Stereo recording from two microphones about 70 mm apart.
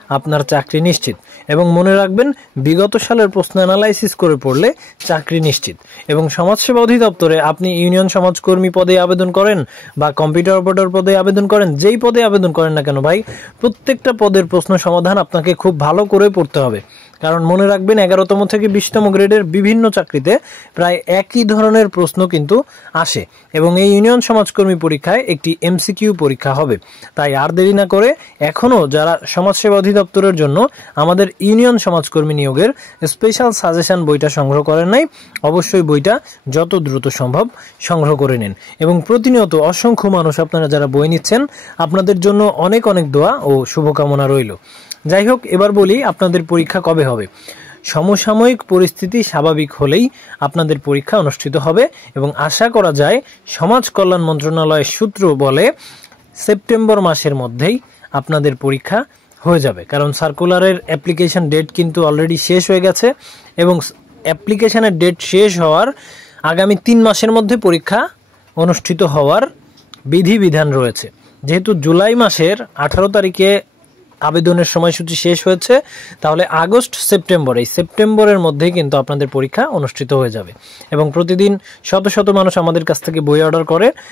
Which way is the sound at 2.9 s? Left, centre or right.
Left.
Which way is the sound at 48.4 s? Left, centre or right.
Centre.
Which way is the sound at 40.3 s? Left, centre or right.
Left.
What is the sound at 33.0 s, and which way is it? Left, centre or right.
Speech, left.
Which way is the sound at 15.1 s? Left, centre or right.
Left.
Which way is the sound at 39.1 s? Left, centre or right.
Left.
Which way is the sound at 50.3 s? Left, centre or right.
Left.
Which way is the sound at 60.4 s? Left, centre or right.
Left.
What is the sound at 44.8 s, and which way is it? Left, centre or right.
Speech, left.